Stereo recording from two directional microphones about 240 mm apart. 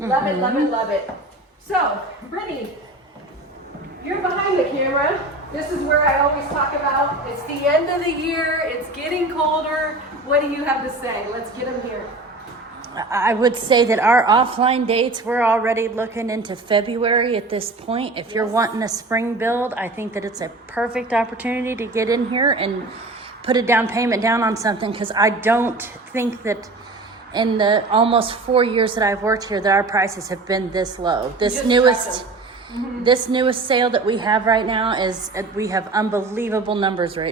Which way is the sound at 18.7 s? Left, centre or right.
Centre.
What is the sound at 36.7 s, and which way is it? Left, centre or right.
A woman's voice, right.